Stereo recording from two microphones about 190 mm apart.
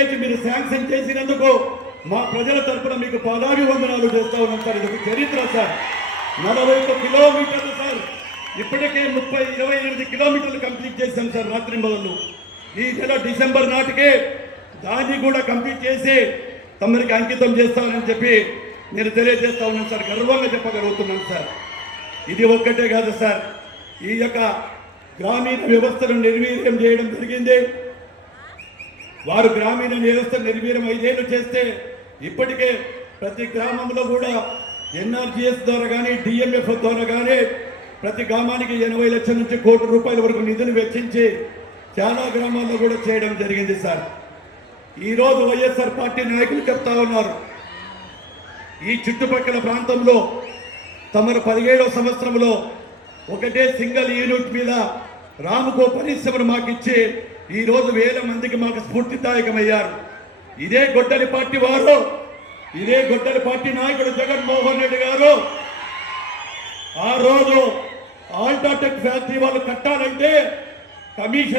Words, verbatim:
మీరు శాంక్షన్ చేసినందుకు మా ప్రజల తరపున మీకు పాదాభివందనాలు చేస్తా ఉన్నాం సార్. ఇది చరిత్ర సార్. నలభై ఒక్క కిలోమీటర్లు సార్. ఇప్పటికే ముప్పై ఇరవై ఎనిమిది కిలోమీటర్లు కంప్లీట్ చేశాం సార్ రాత్రి మొదలు. ఈ నెల డిసెంబర్ నాటికే దాన్ని కూడా కంప్లీట్ చేసి తమరికి అంకితం చేస్తామని చెప్పి నేను తెలియజేస్తా ఉన్నాను సార్. గర్వంగా చెప్పగలుగుతున్నాను సార్. ఇది ఒక్కటే కాదు సార్, ఈ యొక్క గ్రామీణ వ్యవస్థను నిర్వీర్యం చేయడం జరిగింది. వారు గ్రామీణ వ్యవస్థ నిర్వీర్యం ఐదేళ్లు చేస్తే ఇప్పటికే ప్రతి గ్రామంలో కూడా ఎన్ఆర్జీఎస్ ద్వారా కానీ డిఎంఎఫ్ ద్వారా కానీ ప్రతి గ్రామానికి ఎనభై లక్షల నుంచి కోటి రూపాయల వరకు నిధులు వెచ్చించి చాలా గ్రామాల్లో కూడా చేయడం జరిగింది సార్. ఈరోజు వైఎస్ఆర్ పార్టీ నాయకులు చెప్తా ఉన్నారు, ఈ చుట్టుపక్కల ప్రాంతంలో తమరు పదిహేడవ సంవత్సరంలో ఒకటే సింగిల్ యూనిట్ మీద రాముకో పరిశ్రమను మాకు ఇచ్చి ఈరోజు వేల మందికి మాకు స్ఫూర్తిదాయకమయ్యారు. ఇదే గొడ్డలి పార్టీ వారు, ఇదే గొడ్డలి పార్టీ నాయకుడు జగన్మోహన్ రెడ్డి గారు ఆ రోజు ఆల్ట్రాటెక్ ఫ్యాక్టరీ వాళ్ళు కట్టాలంటే కమిషన్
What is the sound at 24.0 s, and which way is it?
A man's voice, 40° right (ahead or behind).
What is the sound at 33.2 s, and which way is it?
A man's voice, 35° right (ahead or behind).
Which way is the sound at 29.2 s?
35° right (ahead or behind).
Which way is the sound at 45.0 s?
35° right (ahead or behind).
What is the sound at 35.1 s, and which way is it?
A man's voice, 35° right (ahead or behind).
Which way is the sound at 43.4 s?
35° right (ahead or behind).